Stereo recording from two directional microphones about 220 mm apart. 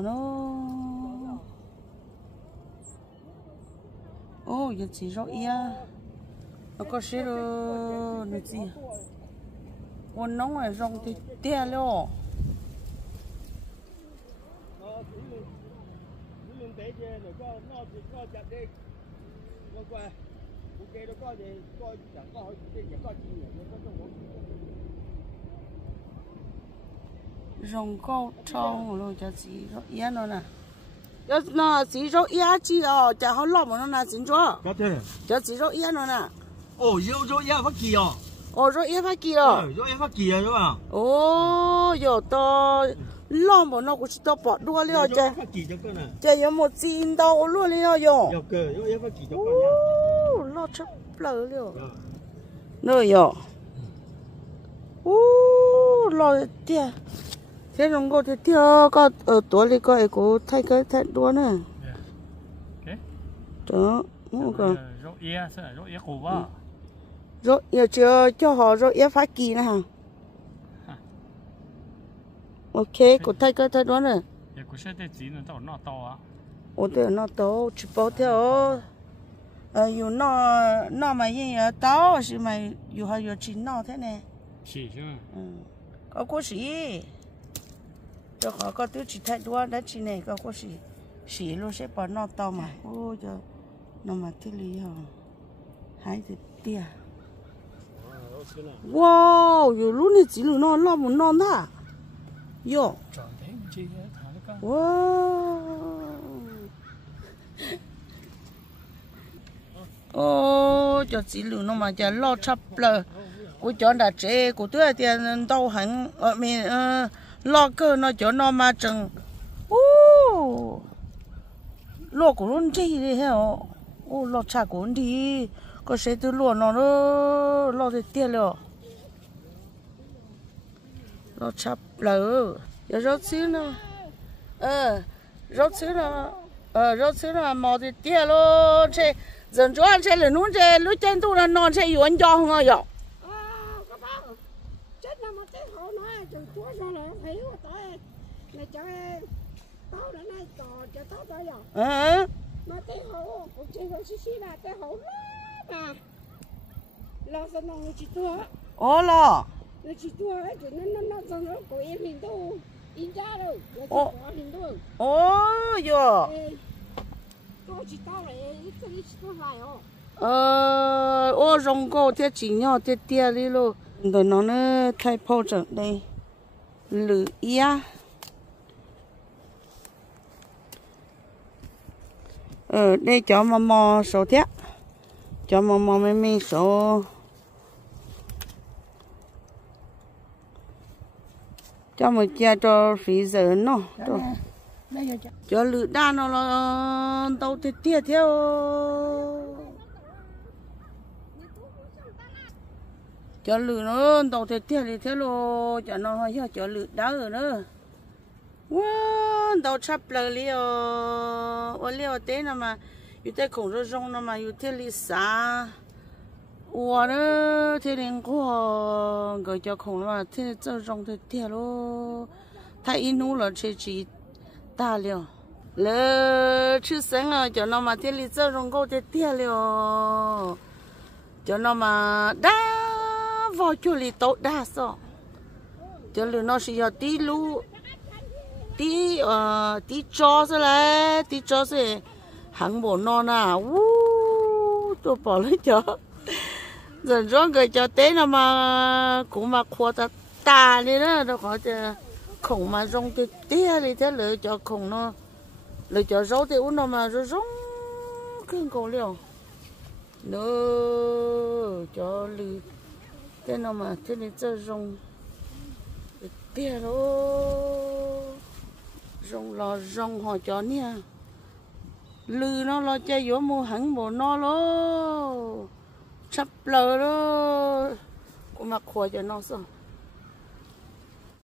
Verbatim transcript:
nó ô giờ chỉ rõ ia nó có xe rồi nó gì con nóng ở trong thì té luôn rồng câu trâu rồi cho chị rõ ia nó nè nó chỉ rõ ia chị ờ chả họ lọt mà nó là chính rõ cho chị rõ ia nó nè ồ yêu rõ ia phát kỳ à ồ rõ ia phát kỳ à rõ ia phát kỳ à đúng không ồ giờ to lọt mà nó cũng chỉ to bỏ đua liền chứ chứ có một chín đâu luôn liền rồi ồ lọt chấp lỡ liền nơi rồi ồ lọt tiệt thế rồng cô thì theo có ở tuổi này có cô thay cái thay đua nè, đó, không có. Rốt ia, sao rốt ia cũ quá? Rốt ia chưa cho họ rốt ia phá kỳ nè hả? Ok, cô thay cái thay đua nè. Giờ cô sẽ để chỉ nó tao nó to á. Ủa thế nó to, chỉ bảo theo, ờ, dù nó nó mà gì to, thì mày dù hay dù chỉ nó thế này. Chỉ chứ. Ừ, có cô gì? Cho họ có thứ chỉ thay đua đấy chỉ này có có gì xỉ luôn sẽ bỏ nó to mà ôi trời nó mà thế lý hả hai thì tia wow dù lúc này chỉ luôn nó lo một non đó yo wow ô cho chỉ luôn nó mà cho lo chắp lờ cô chọn đã chế cô tôi tiền đâu hẳn ở mình lo cơ nó cho nó mà chừng ô lo của nó đi đi hả ô lo cha của nó đi có sẽ từ lo nó nó lo thì tiền rồi lo chắp lỡ giờ rót xíu nữa ờ rót xíu nữa ờ rót xíu nữa mò thì tiền luôn chơi dần cho ăn chơi là nún chơi lúc trên tu là non chơi yuan cho không à vậy ờ mà cái hổ cũng chỉ có xí xí là cái hổ đó mà lo sao nó chỉ tua ô lo nó chỉ tua ấy thì nó nó nó nó của em hình tu in ra đâu nó chỉ hình tu ô yo cô chỉ tao lại cái gì chỉ tua lại ô ờ ô rong cô thế chỉ nhỏ thế tia đi luôn rồi nó nó thay phô trận đây lử ia ờ đây cho mà mò số thế cho mà mò mấy mấy số cho một chia cho phí giờ nó cho lử đa nó là tàu thế tiệt theo cho lử nó tàu thế tiệt thì thế lo cho nó hơi cho lử đá rồi nữa wow tàu chắp lời liều ở liều thế nào màอยู่แต่ของรถจงนะมาอยู่ที่ลิซ่าวัวเนอะที่เลี้ยงก็ก็จะของว่าที่เจ้าจงที่เที่ยวโลถ้าอินูเราเชื่อจีตาเลี้ยวเลยชื่อเสียงอ่ะจะนำมาที่ลิซ่าจงก็ที่เที่ยวเลี้ยวจะนำมาด้าวอจุลิโตด้าซอจะหรือน้องสิยอตีลูตีเอ่อตีจอซะเลยตีจอสิhàng bộ non à, uuuu, tôi bỏ lấy cho, dần dần người cho té nào mà cũng mà khoa ta ta đi đó, đâu có cho khổng mà rong thì té đi thế lỡ cho khổng nó, lỡ cho rau thì uống nó mà rồi rong kinh cổ liều, nữa cho lư, thế nào mà thế này cho rong, té đó, rong lò rong họ cho nha. Lư nó lo chơi vô mua hẳn bộ nó lo sắp lờ đó cũng mặc khỏe cho nó sao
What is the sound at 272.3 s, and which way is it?
Speech, 5° left (ahead or behind).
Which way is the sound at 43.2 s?
15° left (ahead or behind).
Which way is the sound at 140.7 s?
5° left (ahead or behind).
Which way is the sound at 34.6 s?
25° left (ahead or behind).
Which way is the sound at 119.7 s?
5° right (ahead or behind).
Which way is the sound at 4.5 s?
Centre (ahead or behind).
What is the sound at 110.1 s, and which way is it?
Speech, centre (ahead or behind).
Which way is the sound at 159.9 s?
30° left (ahead or behind).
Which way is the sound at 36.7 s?
25° left (ahead or behind).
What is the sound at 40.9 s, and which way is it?
Speech, centre (ahead or behind).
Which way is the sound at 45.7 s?
35° left (ahead or behind).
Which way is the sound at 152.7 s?
25° left (ahead or behind).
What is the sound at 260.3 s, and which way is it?
Speech, 5° left (ahead or behind).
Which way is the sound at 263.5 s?
Centre (ahead or behind).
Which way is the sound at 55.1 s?
5° left (ahead or behind).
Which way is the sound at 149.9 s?
35° left (ahead or behind).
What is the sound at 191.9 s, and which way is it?
Speech, 5° left (ahead or behind).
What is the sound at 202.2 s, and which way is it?
Vehicle, 25° right (ahead or behind).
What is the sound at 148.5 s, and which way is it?
Speech, 30° left (ahead or behind).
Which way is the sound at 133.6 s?
20° left (ahead or behind).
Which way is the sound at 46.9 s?
15° left (ahead or behind).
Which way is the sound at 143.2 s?
25° left (ahead or behind).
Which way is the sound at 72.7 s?
20° left (ahead or behind).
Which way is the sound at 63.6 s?
30° left (ahead or behind).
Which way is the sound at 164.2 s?
25° left (ahead or behind).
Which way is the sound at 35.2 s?
10° left (ahead or behind).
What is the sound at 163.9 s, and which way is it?
Speech, 5° left (ahead or behind).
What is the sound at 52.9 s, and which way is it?
Speech, centre (ahead or behind).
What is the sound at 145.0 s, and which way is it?
Vehicle, 25° left (ahead or behind).